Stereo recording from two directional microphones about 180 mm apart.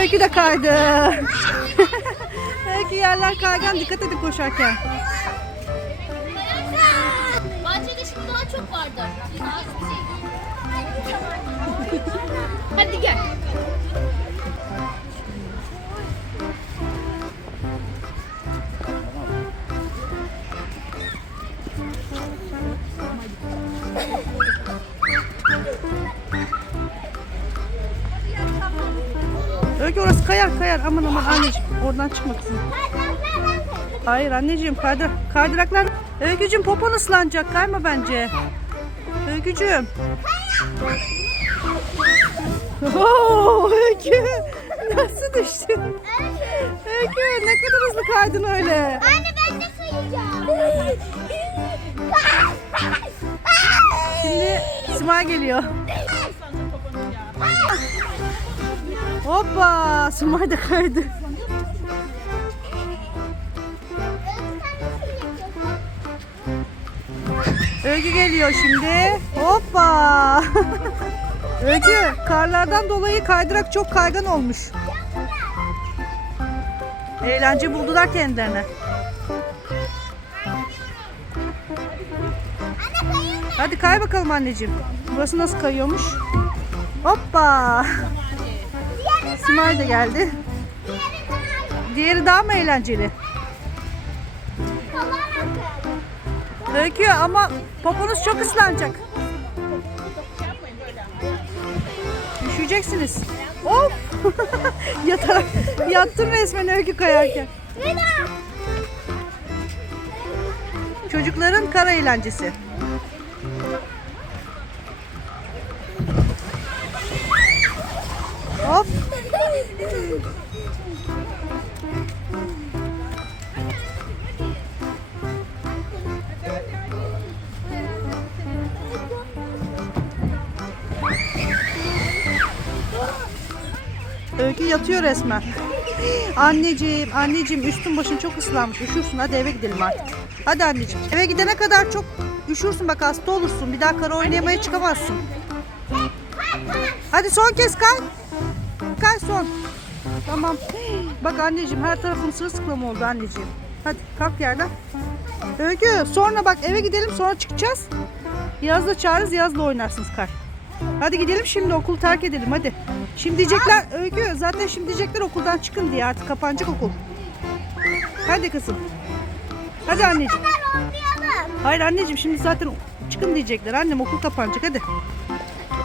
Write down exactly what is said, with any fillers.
Öykü de kaydı. Öykü yerler kaygan, dikkat edin koşarken. Bahçede şimdi daha çok vardı. Hadi gel. Öykü orası kayar kayar, aman aman anneciğim, oradan çıkmasın. Hayır anneciğim, kaydır, kaydıraklar. Öykücüğüm popon ıslanacak, kayma bence. Öykücüğüm. Ooo Öykü, nasıl düştün? Öykü ne kadar hızlı kaydın öyle. Anne ben de kayacağım. Şimdi Simay geliyor. Hoppa, Simay da kaydı. Öykü geliyor şimdi. Hoppa. Öykü, karlardan dolayı kaydırak çok kaygan olmuş. Eğlence buldular kendilerine. Hadi kay bakalım anneciğim. Burası nasıl kayıyormuş? Hoppa. Simay da geldi. Diğeri daha mı eğlenceli? Öykü ama poponuz çok ıslanacak. Düşeceksiniz. Of! Yatar, yattın resmen Öykü kayarken. Çocukların kara eğlencesi. Hop! Öykü yatıyor resmen. Anneciğim, anneciğim üstün başın çok ıslanmış. Üşürsün, hadi eve gidelim artık. Hadi anneciğim. Eve gidene kadar çok üşürsün, bak hasta olursun. Bir daha kara oynayamaya çıkamazsın. Hadi son kez kay. Kay son. Tamam. Bak anneciğim her tarafın sırılsıklam oldu anneciğim. Hadi kalk yerden. Öykü sonra bak eve gidelim, sonra çıkacağız. Yazda çağırırız, yazda oynarsınız kar. Hadi gidelim şimdi, okulu terk edelim hadi. Şimdi diyecekler Öykü, zaten şimdi diyecekler okuldan çıkın diye, artık kapanacak okul. Hadi kızım. Hadi anneciğim. Hayır anneciğim, şimdi zaten çıkın diyecekler. Annem okul kapanacak hadi.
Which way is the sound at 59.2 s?
10° left (ahead or behind).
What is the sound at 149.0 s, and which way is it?
Music, 15° left (ahead or behind).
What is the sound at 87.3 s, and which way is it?
Speech, 15° left (ahead or behind).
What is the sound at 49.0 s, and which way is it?
Music, 35° left (ahead or behind).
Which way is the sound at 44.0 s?
5° left (ahead or behind).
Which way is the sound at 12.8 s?
30° right (ahead or behind).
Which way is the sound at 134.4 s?
10° left (ahead or behind).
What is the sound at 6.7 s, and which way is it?
Children playing, 30° left (ahead or behind).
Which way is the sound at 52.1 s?
15° left (ahead or behind).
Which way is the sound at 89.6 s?
10° left (ahead or behind).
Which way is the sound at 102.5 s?
10° left (ahead or behind).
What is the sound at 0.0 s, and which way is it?
Speech, 5° left (ahead or behind).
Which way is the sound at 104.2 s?
10° left (ahead or behind).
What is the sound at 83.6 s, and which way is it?
Speech, 10° left (ahead or behind).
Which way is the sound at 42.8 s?
5° left (ahead or behind).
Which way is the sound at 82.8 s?
15° left (ahead or behind).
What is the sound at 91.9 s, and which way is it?
Speech, 10° left (ahead or behind).